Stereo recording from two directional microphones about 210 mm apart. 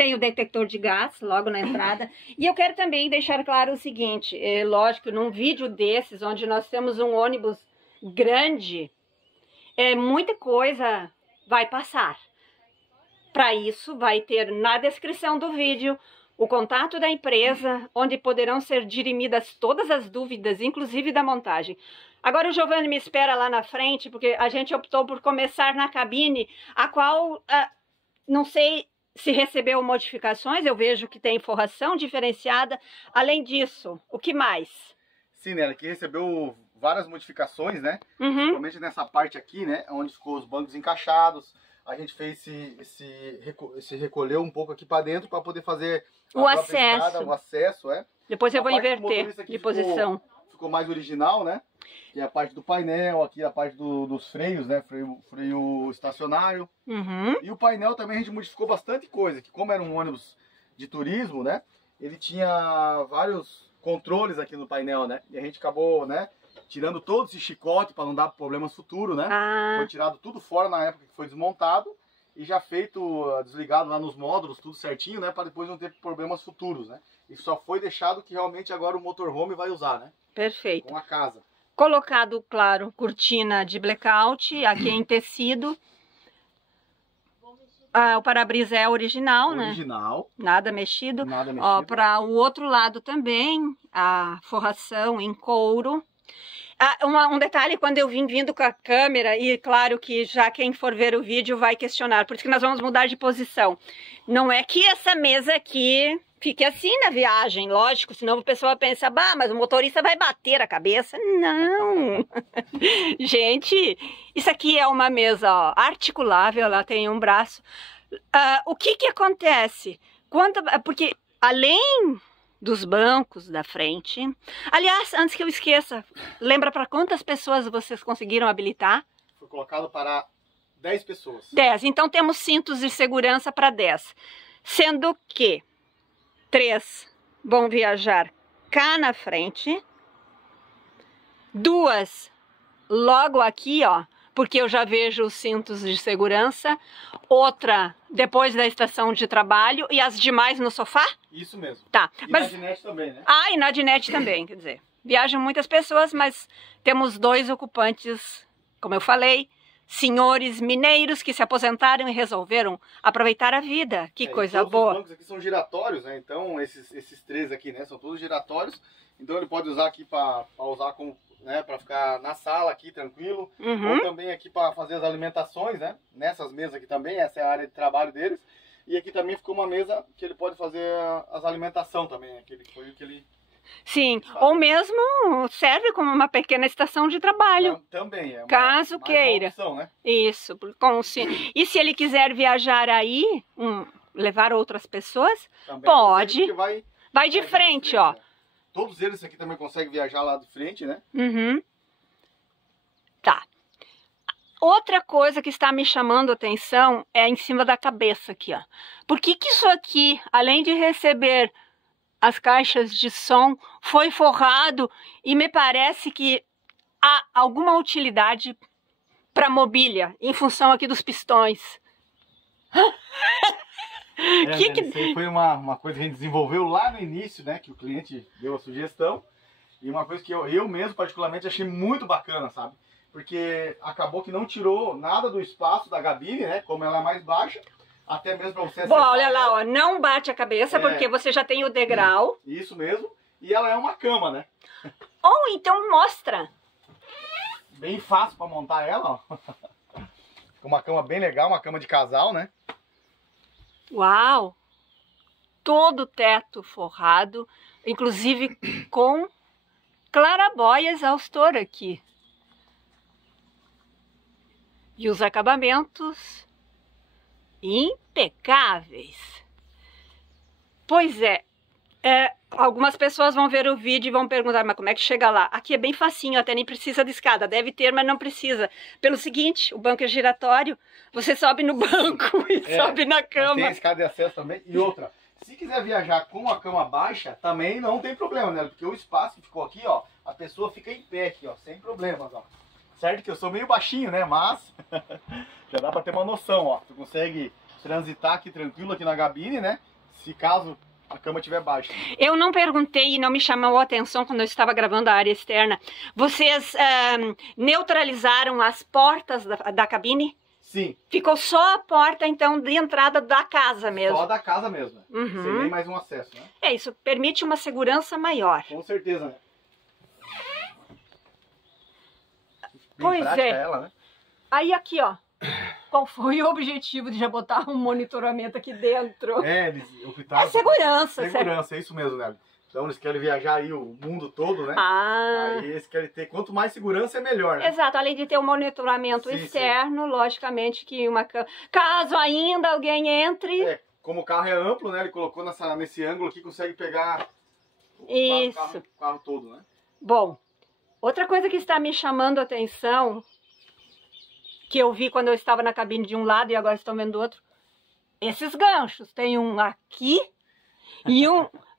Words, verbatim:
tem o detector de gás logo na entrada. E eu quero também deixar claro o seguinte, é, lógico, num vídeo desses, onde nós temos um ônibus grande, é, muita coisa vai passar. Para isso, vai ter na descrição do vídeo o contato da empresa, onde poderão ser dirimidas todas as dúvidas, inclusive da montagem. Agora o Giovanni me espera lá na frente, porque a gente optou por começar na cabine, a qual, ah, não sei se recebeu modificações, eu vejo que tem forração diferenciada. Além disso, o que mais? Sim, Nelly, que recebeu várias modificações, né? Uhum. Principalmente nessa parte aqui, né? Onde ficou os bancos encaixados. A gente fez esse, esse, esse recolheu um pouco aqui para dentro para poder fazer o acesso. Escada, o acesso, é. Depois eu a vou inverter de posição. Ficou, ficou mais original, né? Que é a parte do painel, aqui a parte do, dos freios, né? Freio, freio estacionário. Uhum. E o painel também a gente modificou bastante coisa, que como era um ônibus de turismo, né? Ele tinha vários controles aqui no painel, né? E a gente acabou, né? Tirando todo esse chicote para não dar problemas futuros, né? Ah. Foi tirado tudo fora na época que foi desmontado e já feito, desligado lá nos módulos, tudo certinho, né? Para depois não ter problemas futuros, né? E só foi deixado que realmente agora o motorhome vai usar, né? Perfeito. Com a casa. Colocado, claro, cortina de blackout, aqui em tecido. Ah, o para-brisa é original, original, né? Original. Nada mexido. Nada mexido. Ó, para o outro lado também, a forração em couro. Ah, uma, um detalhe, quando eu vim vindo com a câmera, e claro que já quem for ver o vídeo vai questionar, por isso que nós vamos mudar de posição. Não é que essa mesa aqui fique assim na viagem, lógico, senão o pessoal pensa, bah, mas o motorista vai bater a cabeça. Não! Gente, isso aqui é uma mesa ó, articulável, ela tem um braço. Uh, o que que acontece? Quando, porque além dos bancos da frente, aliás, antes que eu esqueça, lembra para quantas pessoas vocês conseguiram habilitar? Foi colocado para dez pessoas. dez, então temos cintos de segurança para dez, sendo que três vão viajar cá na frente, duas logo aqui, ó, porque eu já vejo os cintos de segurança, outra depois da estação de trabalho e as demais no sofá? Isso mesmo. Tá. E mas... na dinete também, né? Ah, e na dinete também, quer dizer, viajam muitas pessoas, mas temos dois ocupantes, como eu falei, senhores mineiros que se aposentaram e resolveram aproveitar a vida. Que é, coisa boa. Os bancos aqui são giratórios, né? Então esses, esses três aqui, né, são todos giratórios. Então ele pode usar aqui para usar como, né, para ficar na sala aqui tranquilo. Uhum. Ou também aqui para fazer as alimentações, né? Nessas mesas aqui também, essa é a área de trabalho deles. E aqui também ficou uma mesa que ele pode fazer as alimentações também, aquele foi o que ele Sim, ou mesmo serve como uma pequena estação de trabalho. Também, é uma, caso queira. Uma opção, né? Isso. Com, se, e se ele quiser viajar aí, um, levar outras pessoas, também pode. Vai, vai de frente, de frente, ó. Né? Todos eles aqui também conseguem viajar lá de frente, né? Uhum. Tá. Outra coisa que está me chamando a atenção é em cima da cabeça aqui, ó. Por que que isso aqui, além de receber as caixas de som, foi forrado e me parece que há alguma utilidade para mobília, em função aqui dos pistões? É, que né, que... Isso aí foi uma, uma coisa que a gente desenvolveu lá no início, né? Que o cliente deu a sugestão. E uma coisa que eu, eu mesmo, particularmente, achei muito bacana, sabe? Porque acabou que não tirou nada do espaço da gabine, né? Como ela é mais baixa. Até mesmo para você... Bom, olha lá, ó, não bate a cabeça, é, porque você já tem o degrau. Isso mesmo. E ela é uma cama, né? Ou oh, então mostra. Bem fácil para montar ela, ó. Uma cama bem legal, uma cama de casal, né? Uau! Todo o teto forrado, inclusive com clarabóia exaustor aqui. E os acabamentos impecáveis. Pois é, é, algumas pessoas vão ver o vídeo e vão perguntar, mas como é que chega lá? Aqui é bem facinho, até nem precisa de escada. Deve ter, mas não precisa. Pelo seguinte, o banco é giratório, você sobe no banco e é, sobe na cama. Tem escada de acesso também. E outra, se quiser viajar com a cama baixa, também não tem problema, né? Porque o espaço que ficou aqui, ó, a pessoa fica em pé aqui, ó, sem problemas, ó. Certo que eu sou meio baixinho, né? Mas já dá pra ter uma noção, ó. Tu consegue transitar aqui tranquilo aqui na gabine, né? Se caso a cama estiver baixa. Eu não perguntei e não me chamou a atenção quando eu estava gravando a área externa. Vocês uh, neutralizaram as portas da, da cabine? Sim. Ficou só a porta, então, de entrada da casa mesmo? Só da casa mesmo, né? Uhum. Sem nem mais um acesso, né? É, isso permite uma segurança maior. Com certeza, né? Bem pois é. Ela, né? Aí aqui, ó. Qual foi o objetivo de já botar um monitoramento aqui dentro? É, eles optaram... É segurança. Segurança, certo? É isso mesmo, né? Então eles querem viajar aí o mundo todo, né? Ah. Aí eles querem ter... Quanto mais segurança é melhor, né? Exato. Além de ter um monitoramento sim, externo, sim. Logicamente que uma... Caso ainda alguém entre... É, como o carro é amplo, né? Ele colocou nessa, nesse ângulo aqui, consegue pegar o isso. Carro, o carro todo, né? Bom, outra coisa que está me chamando a atenção... que eu vi quando eu estava na cabine de um lado e agora estou vendo do outro, esses ganchos, tem um aqui e um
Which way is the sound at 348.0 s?
5° right (ahead or behind).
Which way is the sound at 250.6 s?
50° left (ahead or behind).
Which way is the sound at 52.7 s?
20° left (ahead or behind).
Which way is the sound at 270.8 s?
Centre (ahead or behind).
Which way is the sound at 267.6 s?
5° right (ahead or behind).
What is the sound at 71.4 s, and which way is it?
Speech, 15° left (ahead or behind).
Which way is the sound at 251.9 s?
65° left (ahead or behind).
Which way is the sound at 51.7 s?
5° right (ahead or behind).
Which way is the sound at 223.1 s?
Centre (ahead or behind).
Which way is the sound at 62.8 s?
10° left (ahead or behind).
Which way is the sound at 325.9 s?
Centre (ahead or behind).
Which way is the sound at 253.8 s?
10° right (ahead or behind).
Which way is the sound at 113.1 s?
5° right (ahead or behind).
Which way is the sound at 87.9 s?
5° right (ahead or behind).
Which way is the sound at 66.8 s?
15° left (ahead or behind).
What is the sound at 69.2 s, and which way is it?
Speech, 5° right (ahead or behind).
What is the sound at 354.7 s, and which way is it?
A woman's voice, 5° right (ahead or behind).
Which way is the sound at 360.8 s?
25° right (ahead or behind).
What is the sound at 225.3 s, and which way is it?
A man's voice, 15° left (ahead or behind).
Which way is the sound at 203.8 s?
5° left (ahead or behind).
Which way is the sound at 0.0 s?
10° left (ahead or behind).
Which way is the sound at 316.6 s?
Centre (ahead or behind).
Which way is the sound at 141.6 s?
Centre (ahead or behind).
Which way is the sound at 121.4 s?
5° left (ahead or behind).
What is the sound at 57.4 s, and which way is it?
Speech, 55° left (ahead or behind).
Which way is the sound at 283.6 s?
60° left (ahead or behind).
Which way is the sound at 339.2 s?
5° right (ahead or behind).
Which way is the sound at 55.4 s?
55° left (ahead or behind).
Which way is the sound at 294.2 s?
5° left (ahead or behind).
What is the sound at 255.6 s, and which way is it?
Speech, 10° right (ahead or behind).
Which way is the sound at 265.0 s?
5° right (ahead or behind).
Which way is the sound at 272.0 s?
5° right (ahead or behind).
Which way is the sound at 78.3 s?
10° left (ahead or behind).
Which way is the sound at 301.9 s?
Centre (ahead or behind).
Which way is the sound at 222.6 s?
20° right (ahead or behind).